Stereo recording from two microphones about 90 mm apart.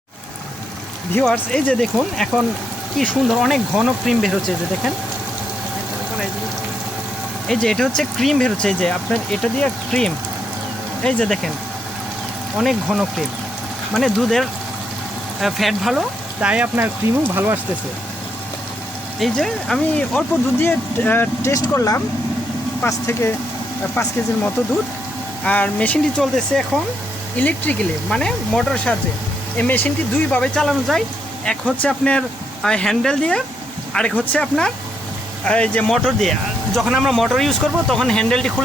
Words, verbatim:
Viewers এই যে দেখুন এখন কি সুন্দর অনেক ঘন ক্রিম বের হচ্ছে, যে দেখেন এই যে এটা হচ্ছে ক্রিম বের হচ্ছে, এই যে আপনার এটা দিয়ে ক্রিম, এই যে দেখেন অনেক ঘন ক্রিম, মানে দুধের ফ্যাট ভালো তাই আপনার ক্রিমও ভালো আসতেছে। এই যে আমি অল্প দুধ দিয়ে টেস্ট করলাম, পাঁচ থেকে পাঁচ কেজির মতো দুধ, আর মেশিনটি চলতেছে এখন ইলেকট্রিক্যালি, মানে মোটরের সাহায্যে। এই মেশিনটি দুইভাবে চালানো যায়, এক হচ্ছে আপনার হ্যান্ডেল দিয়ে, আরেক হচ্ছে আপনার এই যে মোটর দিয়ে। যখন আমরা মোটর ইউজ করব তখন হ্যান্ডেলটি খুলে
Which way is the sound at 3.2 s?
Centre (ahead or behind).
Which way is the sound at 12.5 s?
5° right (ahead or behind).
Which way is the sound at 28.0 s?
5° left (ahead or behind).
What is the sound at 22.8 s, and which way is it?
Speech, 30° left (ahead or behind).